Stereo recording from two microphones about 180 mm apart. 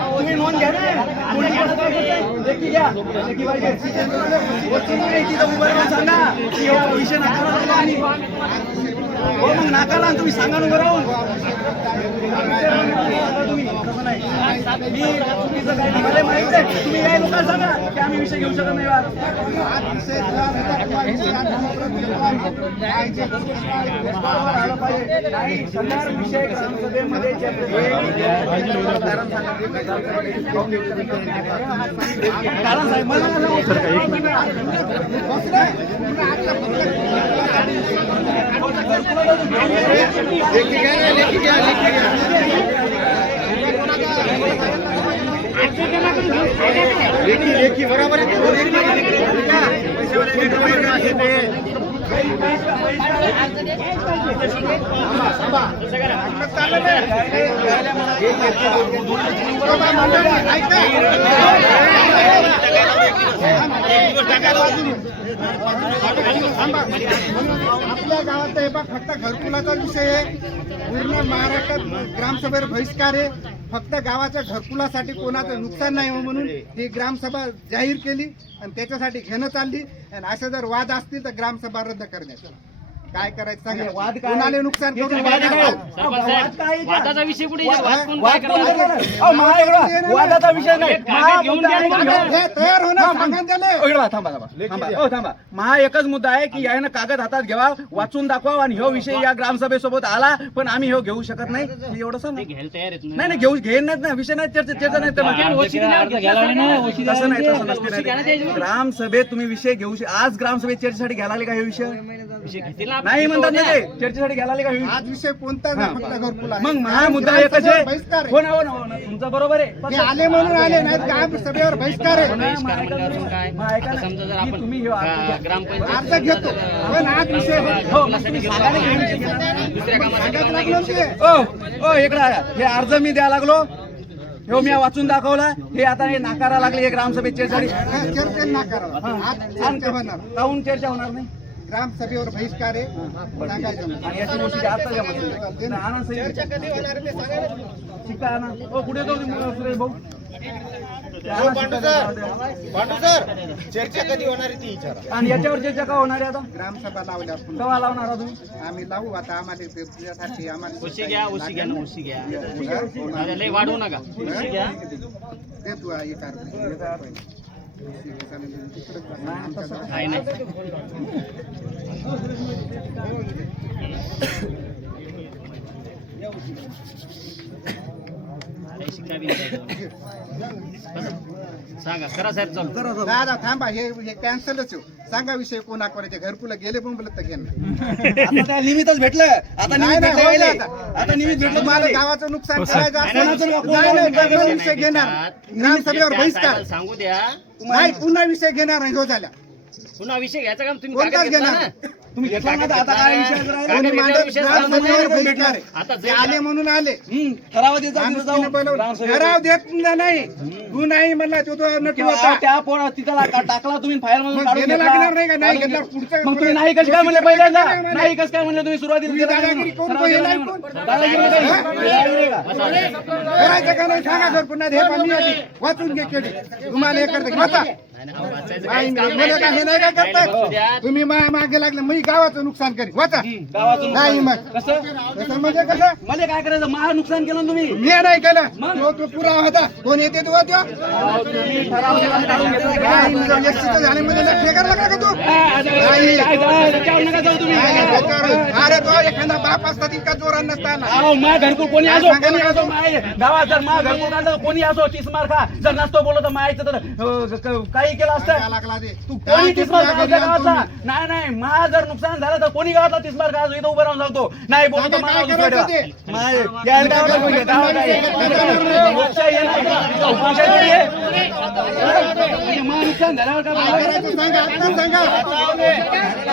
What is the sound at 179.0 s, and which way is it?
Speech, 55° right (ahead or behind).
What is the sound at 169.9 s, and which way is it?
Speech, 55° right (ahead or behind).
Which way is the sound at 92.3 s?
20° left (ahead or behind).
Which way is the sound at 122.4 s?
55° right (ahead or behind).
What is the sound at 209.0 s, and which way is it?
A man's voice, 40° left (ahead or behind).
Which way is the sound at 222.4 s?
60° right (ahead or behind).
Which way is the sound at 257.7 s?
15° right (ahead or behind).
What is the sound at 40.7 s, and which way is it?
Speech, 50° right (ahead or behind).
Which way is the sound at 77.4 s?
40° left (ahead or behind).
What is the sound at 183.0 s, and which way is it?
A man's voice, 35° left (ahead or behind).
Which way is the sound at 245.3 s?
55° right (ahead or behind).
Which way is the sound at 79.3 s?
40° left (ahead or behind).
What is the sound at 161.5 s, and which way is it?
Speech, 50° right (ahead or behind).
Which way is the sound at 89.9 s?
15° left (ahead or behind).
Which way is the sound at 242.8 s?
15° right (ahead or behind).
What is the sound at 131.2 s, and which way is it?
A man's voice, 5° left (ahead or behind).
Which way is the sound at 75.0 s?
40° left (ahead or behind).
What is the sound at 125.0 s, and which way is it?
Speech, 50° right (ahead or behind).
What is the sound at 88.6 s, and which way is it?
Speech, 25° left (ahead or behind).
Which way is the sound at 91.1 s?
Centre (ahead or behind).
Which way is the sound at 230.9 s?
25° left (ahead or behind).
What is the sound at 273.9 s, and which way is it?
Speech, 35° left (ahead or behind).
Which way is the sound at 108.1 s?
55° right (ahead or behind).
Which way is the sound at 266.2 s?
20° right (ahead or behind).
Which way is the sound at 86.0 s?
50° right (ahead or behind).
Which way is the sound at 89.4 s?
40° left (ahead or behind).